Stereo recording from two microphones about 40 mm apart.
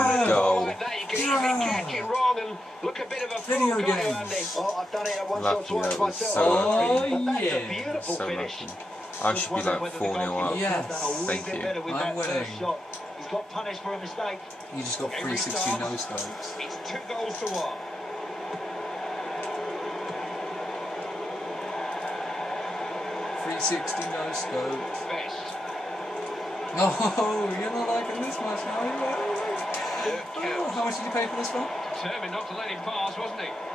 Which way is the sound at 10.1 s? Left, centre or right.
Left.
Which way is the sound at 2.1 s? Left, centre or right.
Centre.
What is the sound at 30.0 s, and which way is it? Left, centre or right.
Speech, centre.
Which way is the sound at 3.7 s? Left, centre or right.
Centre.